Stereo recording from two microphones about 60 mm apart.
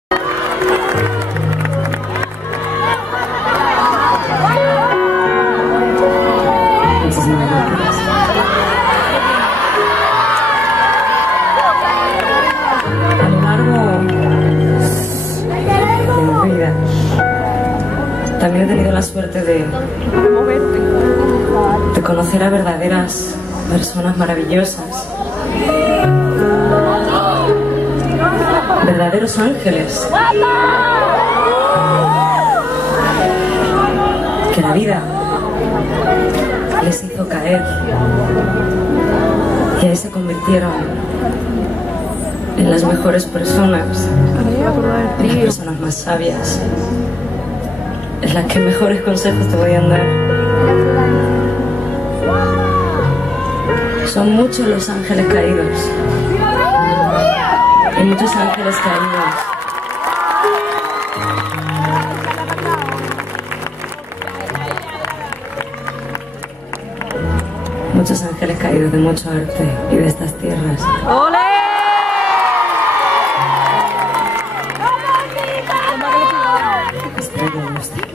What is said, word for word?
This is my request. También he tenido la suerte de, de conocer a verdaderas personas maravillosas, verdaderos ángeles, que la vida les hizo caer y ahí se convirtieron en las mejores personas, en las personas más sabias, en las que mejores consejos te podían dar. Son muchos los ángeles caídos y muchos ángeles caídos muchos ángeles caídos de mucho arte y de estas tierras. ¡Olé!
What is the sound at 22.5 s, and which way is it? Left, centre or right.
A woman's voice, centre.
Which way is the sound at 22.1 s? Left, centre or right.
Right.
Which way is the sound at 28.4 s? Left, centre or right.
Right.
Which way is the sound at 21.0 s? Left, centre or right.
Centre.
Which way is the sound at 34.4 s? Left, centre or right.
Right.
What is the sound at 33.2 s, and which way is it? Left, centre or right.
Vehicle, right.